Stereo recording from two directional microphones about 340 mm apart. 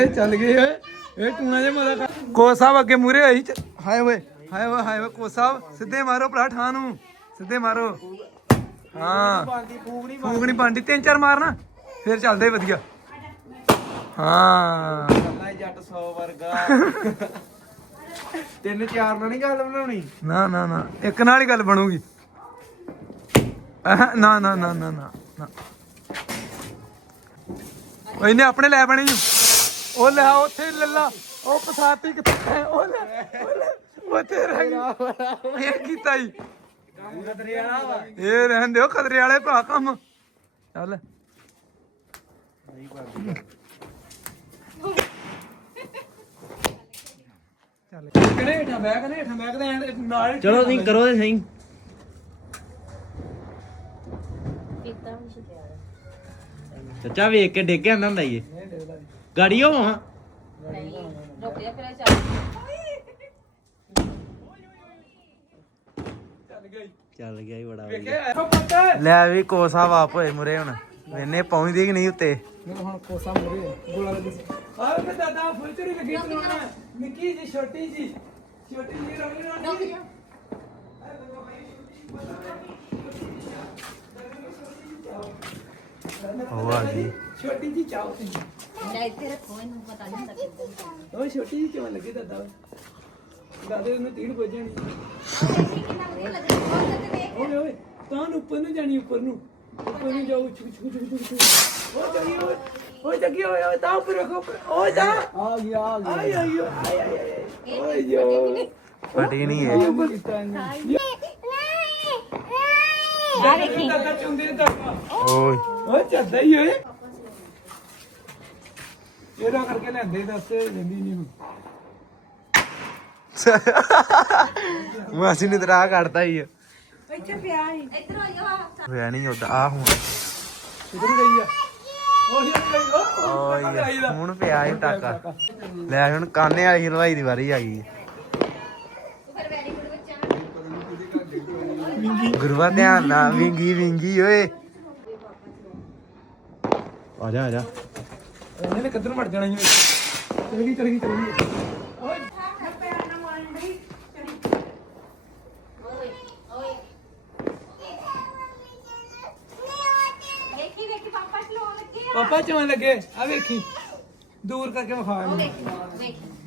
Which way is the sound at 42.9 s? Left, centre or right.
Centre.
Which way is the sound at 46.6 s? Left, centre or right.
Centre.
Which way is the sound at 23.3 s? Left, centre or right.
Centre.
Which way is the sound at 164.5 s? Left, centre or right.
Centre.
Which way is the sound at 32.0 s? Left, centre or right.
Centre.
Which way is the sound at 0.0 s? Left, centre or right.
Centre.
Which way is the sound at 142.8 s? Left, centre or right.
Centre.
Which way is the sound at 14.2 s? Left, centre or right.
Centre.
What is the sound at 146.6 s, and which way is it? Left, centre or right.
Bird, centre.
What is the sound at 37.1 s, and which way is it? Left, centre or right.
A man's voice, left.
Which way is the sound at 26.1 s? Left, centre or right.
Centre.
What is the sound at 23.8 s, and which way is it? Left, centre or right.
Speech, centre.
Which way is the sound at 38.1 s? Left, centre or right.
Centre.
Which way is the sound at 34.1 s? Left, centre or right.
Centre.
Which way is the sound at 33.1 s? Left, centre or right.
Right.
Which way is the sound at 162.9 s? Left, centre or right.
Left.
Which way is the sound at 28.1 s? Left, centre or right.
Centre.